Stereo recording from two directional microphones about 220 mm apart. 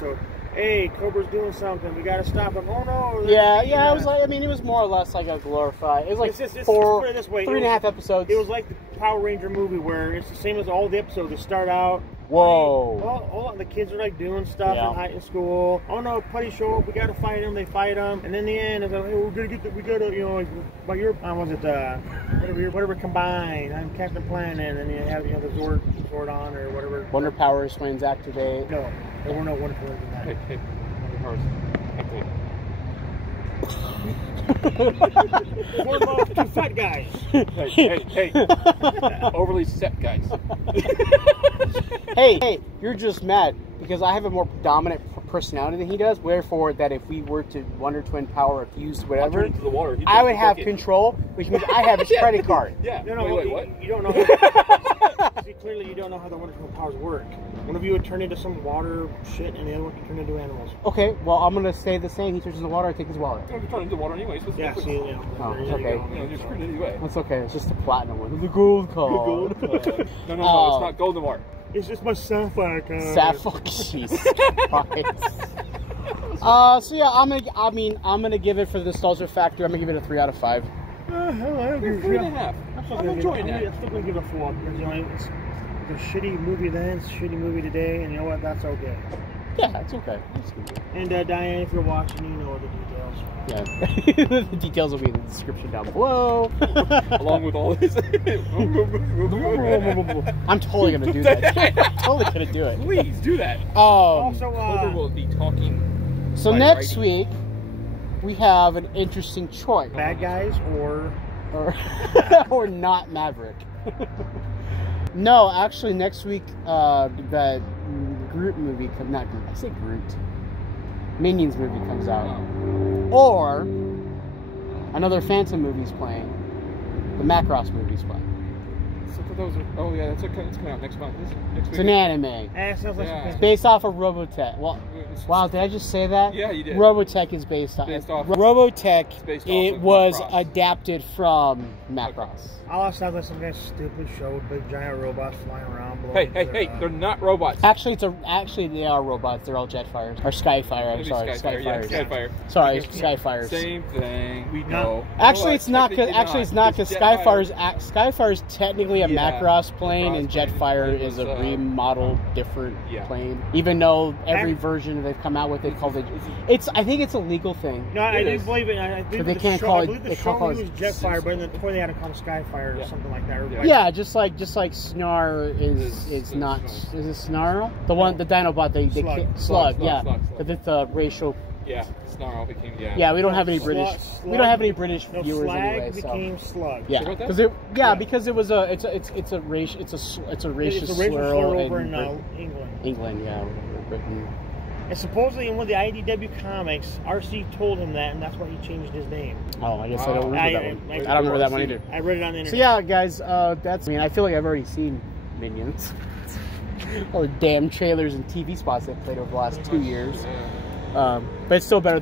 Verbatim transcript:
So, hey, Cobra's doing something. We gotta stop him. Oh no! Yeah, yeah. It was like, I mean, it was more or less like a glorified. It was like it's just, it's, four, this way. three and was, a half episodes. It was like the Power Ranger movie where it's the same as all the episodes. They start out. Whoa! Hey, well, all the kids are like doing stuff yeah. in high school. Oh no, Putty show up. We gotta fight him. They fight him, and in the end, it's like, hey, we're gonna get. The, we gotta, you know, like, by your, uh, was it, uh, whatever, whatever combined. I'm Captain Planet, and then you have, you know, the Zord, Zordon or whatever. Wonder Powers swings activate. No, there were no Wonder Powers in that. Hey, hey, Wonder Powers. One of two fat guys. Hey, hey, hey. Overly set guys. Hey, hey, you're just mad because I have a more dominant personality than he does. Wherefore, that if we were to Wonder Twin power fuse whatever, into the water, I would have control, which means I have his yeah. credit card. Yeah. No, no, wait, wait, you, what? You don't know. How, see, clearly, you don't know how the Wonder Twin powers work. One of you would turn into some water shit, and the other one would turn into animals. Okay, well, I'm gonna say the same. He turns into water. I take his wallet. You're turning into water anyway. So yeah, see, yeah. Oh, it's okay. You know, you're screwed anyway. That's okay. It's just the platinum one. The gold card. The gold card. No, no, no. Uh, it's not gold anymore. It's just my sapphire card. Sapphire, Jesus Christ. Uh, so yeah, I'm gonna. I mean, I'm gonna give it for the nostalgia factor. I'm gonna give it a three out of five. Uh, hell, I agree. Three and a half. I'm, I'm enjoying it. I'm still gonna give it a four because you know it's, it's a shitty movie then, it's a shitty movie today, and you know what? That's okay. Yeah, it's okay. That's good. And uh, Diane, if you're watching, you know the details. Yeah, the details will be in the description down below, along with all this. I'm totally gonna do that. I'm totally gonna do it. Please do that. Um, also, uh, Cobra will be talking. So next writing. week we have an interesting choice: bad guys or or or not Maverick. No, actually, next week uh, the Groot movie comes. Not Groot. I say Groot. Minions movie comes out, or another Phantom movie's playing. The Macross movie's playing. So those are, oh yeah, that's okay. It's coming out next month. Next week. It's an anime. Eh, sounds like yeah. It's based off of Robotech. Well, wow, did I just say that? Yeah, you did. Robotech is based on. Based off Robotech. Based it off was Macross. Adapted from Macross. All that sounds like some kind of stupid show with big giant robots flying around. Hey, hey, hey! Uh, they're not robots. Actually, it's a. Actually, they are robots. They're all Jetfires or Skyfire. I'm sorry, Skyfire. Yeah, Skyfire. Sorry, Skyfires. Same thing. We know. No. Actually, no, it's not because. Actually, it's not because Skyfire's. Skyfire's technically a yeah, Macross plane, Macross and Jetfire is a uh, remodeled, different yeah. plane. Even though every and, version they've come out with, they call it. It's. I think it's a legal thing. No, I do believe it. I think so they the can't show, call it. I believe the they show was Jetfire, but before they had to call it Skyfire or yeah. something like that. Yeah. yeah, just like just like Snar is is not. Is it Snarl? The one, the Dinobot, they, they slug. Slug, slug, slug, yeah. Slug, slug. It's the racial. Yeah, Snarl became, yeah. Yeah, we don't have any British. Slug, we don't have any British no, viewers Slag anyway. So. became Slug. Yeah, because it, yeah, yeah, because it was a, it's a, it's it's a race, it's a, it's a racist it's a racial slur over in, in uh, England. England, yeah, Britain. And supposedly in one of the I D W comics, R C told him that, and that's why he changed his name. Oh, I guess uh, I don't remember I, that one. I, I, I don't remember that one either. I read it on the internet. So yeah, guys, uh, that's. I mean, I feel like I've already seen Minions. All the damn trailers and T V spots they've played over the last two years. Um, but it's still better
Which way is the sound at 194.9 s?
35° right (ahead or behind).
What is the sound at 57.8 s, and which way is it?
Speech, 30° right (ahead or behind).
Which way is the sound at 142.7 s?
40° right (ahead or behind).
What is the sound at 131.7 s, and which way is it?
Speech, 20° left (ahead or behind).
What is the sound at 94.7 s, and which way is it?
Speech, 20° left (ahead or behind).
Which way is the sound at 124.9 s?
20° left (ahead or behind).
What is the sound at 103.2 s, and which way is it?
Speech, 5° left (ahead or behind).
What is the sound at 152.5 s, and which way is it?
Speech, 25° left (ahead or behind).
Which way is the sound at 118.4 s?
15° left (ahead or behind).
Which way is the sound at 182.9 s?
20° left (ahead or behind).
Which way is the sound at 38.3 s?
20° left (ahead or behind).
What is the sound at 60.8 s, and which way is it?
Speech, 15° left (ahead or behind).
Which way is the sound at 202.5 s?
15° left (ahead or behind).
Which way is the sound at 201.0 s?
20° left (ahead or behind).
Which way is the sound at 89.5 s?
25° left (ahead or behind).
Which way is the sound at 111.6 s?
20° left (ahead or behind).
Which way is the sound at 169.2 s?
15° left (ahead or behind).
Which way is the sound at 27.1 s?
20° left (ahead or behind).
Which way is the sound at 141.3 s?
25° left (ahead or behind).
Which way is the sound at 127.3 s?
20° left (ahead or behind).